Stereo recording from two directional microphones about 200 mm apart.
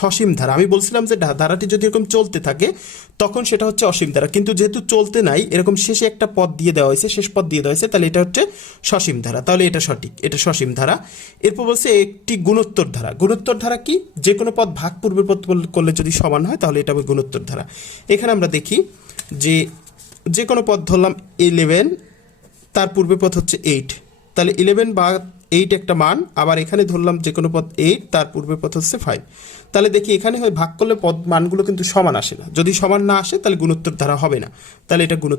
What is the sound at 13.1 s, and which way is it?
Speech, 30° left (ahead or behind).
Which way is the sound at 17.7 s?
35° left (ahead or behind).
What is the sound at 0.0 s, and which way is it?
Speech, 40° left (ahead or behind).